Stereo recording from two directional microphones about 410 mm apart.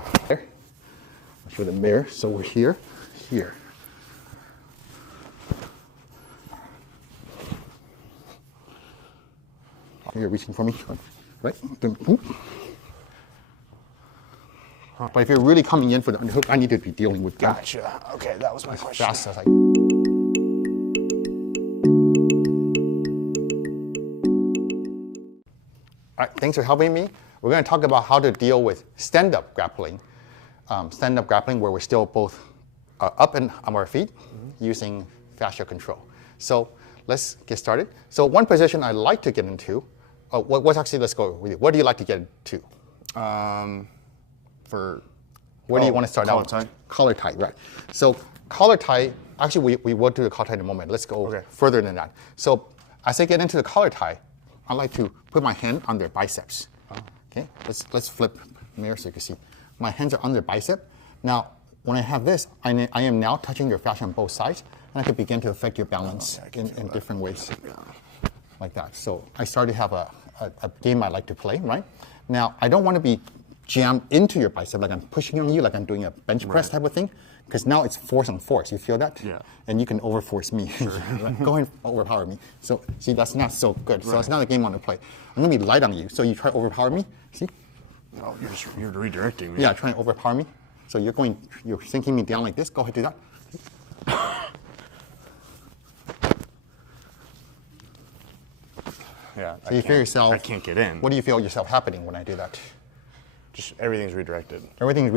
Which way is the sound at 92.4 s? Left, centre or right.
Left.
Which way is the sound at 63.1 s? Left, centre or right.
Left.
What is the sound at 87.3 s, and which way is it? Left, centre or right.
Speech, centre.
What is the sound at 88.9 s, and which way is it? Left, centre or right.
Speech, right.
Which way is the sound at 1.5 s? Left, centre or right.
Left.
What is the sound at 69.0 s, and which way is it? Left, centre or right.
Speech, left.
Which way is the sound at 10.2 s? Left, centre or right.
Left.